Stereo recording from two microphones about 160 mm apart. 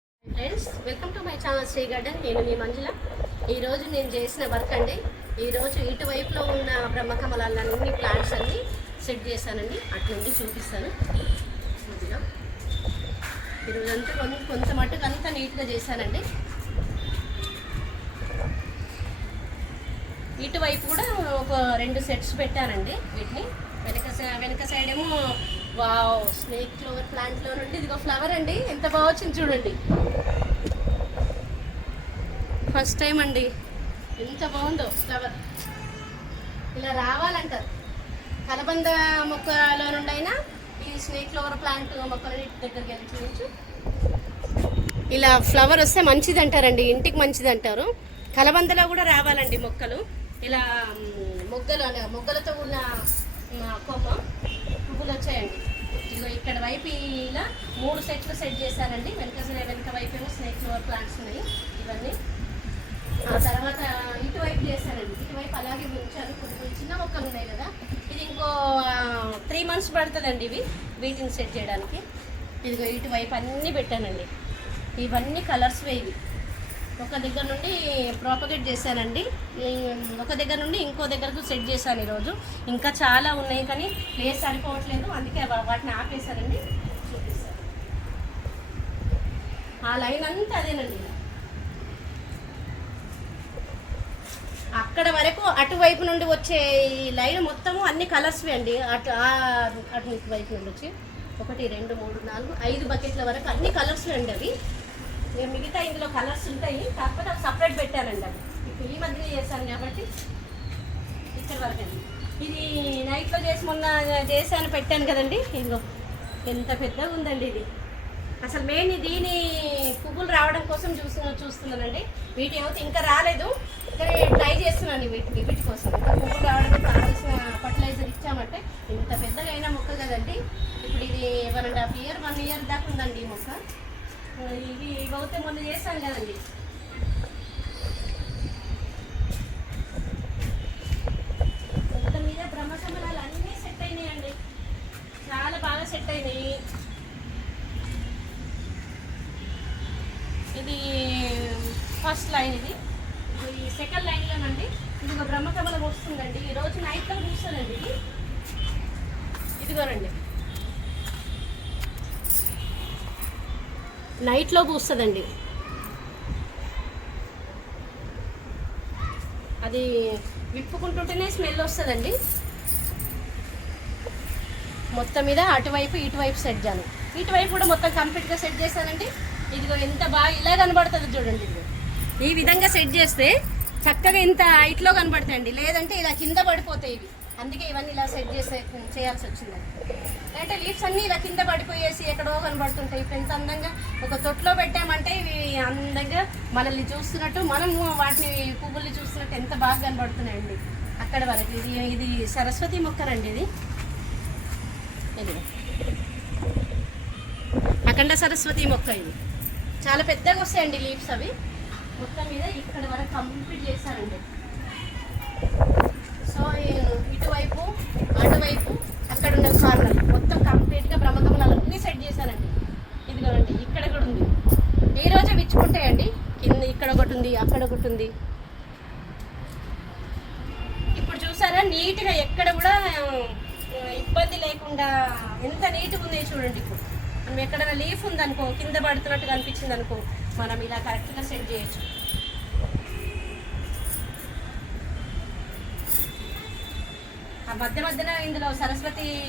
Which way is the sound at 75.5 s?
5° right (ahead or behind).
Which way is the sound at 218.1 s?
Centre (ahead or behind).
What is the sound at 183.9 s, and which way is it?
Speech, 45° right (ahead or behind).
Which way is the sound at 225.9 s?
Centre (ahead or behind).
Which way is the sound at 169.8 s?
25° right (ahead or behind).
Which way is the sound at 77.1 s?
Centre (ahead or behind).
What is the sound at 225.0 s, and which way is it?
Speech, centre (ahead or behind).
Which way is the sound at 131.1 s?
Centre (ahead or behind).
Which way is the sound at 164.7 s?
40° right (ahead or behind).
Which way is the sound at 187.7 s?
10° right (ahead or behind).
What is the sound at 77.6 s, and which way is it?
Speech, 20° left (ahead or behind).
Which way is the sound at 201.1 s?
10° right (ahead or behind).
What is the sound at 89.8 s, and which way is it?
A woman's voice, 10° left (ahead or behind).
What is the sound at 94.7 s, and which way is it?
A woman's voice, centre (ahead or behind).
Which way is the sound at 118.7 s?
Centre (ahead or behind).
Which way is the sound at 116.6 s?
40° left (ahead or behind).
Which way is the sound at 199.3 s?
15° right (ahead or behind).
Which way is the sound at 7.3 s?
5° right (ahead or behind).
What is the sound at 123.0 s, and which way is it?
A woman's voice, 10° left (ahead or behind).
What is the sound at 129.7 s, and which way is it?
A woman's voice, centre (ahead or behind).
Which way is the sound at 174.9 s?
Centre (ahead or behind).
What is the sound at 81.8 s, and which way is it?
Speech, 20° left (ahead or behind).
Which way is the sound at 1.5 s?
5° right (ahead or behind).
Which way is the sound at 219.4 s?
15° right (ahead or behind).